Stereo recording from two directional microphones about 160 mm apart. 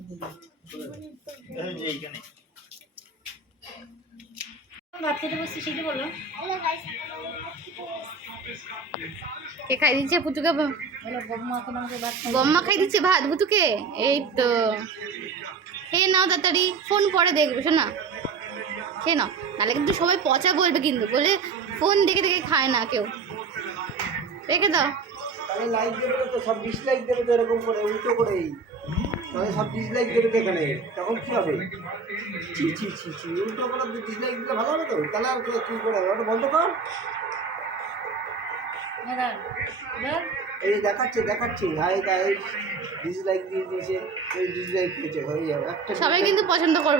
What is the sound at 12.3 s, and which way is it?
A child's voice, 15° right (ahead or behind).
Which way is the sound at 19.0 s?
25° right (ahead or behind).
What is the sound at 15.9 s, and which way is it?
Speech, 20° right (ahead or behind).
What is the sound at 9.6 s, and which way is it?
A child's voice, 10° right (ahead or behind).